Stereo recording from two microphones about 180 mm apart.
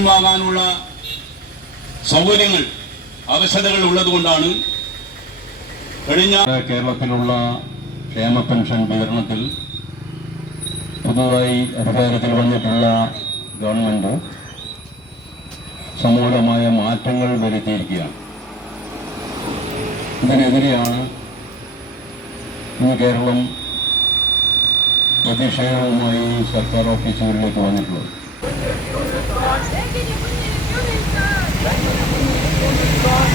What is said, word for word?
വാങ്ങാനുള്ള സൗകര്യങ്ങൾ ആവശ്യകതകൾ ഉള്ളതുകൊണ്ടാണ് കഴിഞ്ഞ കേരളത്തിലുള്ള ക്ഷേമ പെൻഷൻ വിതരണത്തിൽ പുതുതായി അധികാരത്തിൽ വന്നിട്ടുള്ള ഗവൺമെൻറ് സമൂലമായ മാറ്റങ്ങൾ വരുത്തിയിരിക്കുകയാണ്. ഇതിനെതിരെയാണ് ഇന്ന് കേരളം പ്രതിഷേധവുമായി സർക്കാർ ഓഫീസുകളിലേക്ക് വന്നിട്ടുള്ളത്.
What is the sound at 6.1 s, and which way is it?
Speech, 65° left (ahead or behind).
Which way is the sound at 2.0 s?
65° left (ahead or behind).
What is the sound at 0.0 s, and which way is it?
A man's voice, 70° left (ahead or behind).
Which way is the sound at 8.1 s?
65° left (ahead or behind).